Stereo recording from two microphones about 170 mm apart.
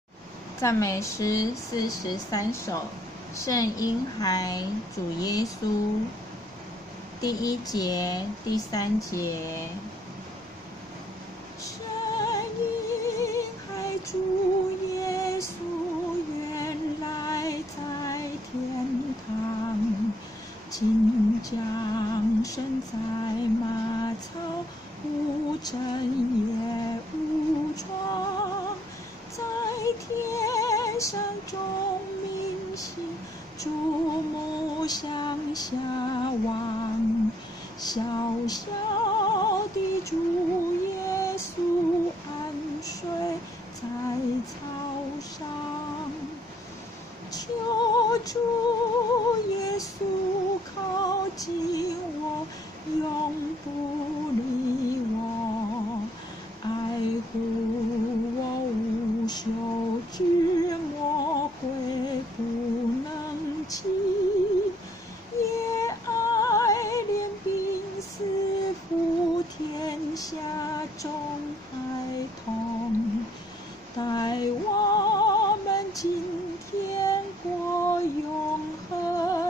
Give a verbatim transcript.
赞美诗四十三首，圣婴孩主耶稣。第一节、第三节。圣婴孩主耶稣，原来在天堂，亲降生在马槽，无针也无疮，在天上众民心注目向下望，小小的主耶稣安睡在草上，求主耶稣靠近我，永不离我，爱护我无休止，魔鬼不能及，也爱怜悯赐福天下众孩童，带我们今天过永恒。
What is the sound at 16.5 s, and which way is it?
Music, 20° left (ahead or behind).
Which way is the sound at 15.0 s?
20° left (ahead or behind).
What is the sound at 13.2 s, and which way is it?
Yodeling, 15° left (ahead or behind).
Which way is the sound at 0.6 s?
15° left (ahead or behind).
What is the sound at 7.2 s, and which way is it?
Speech, 20° left (ahead or behind).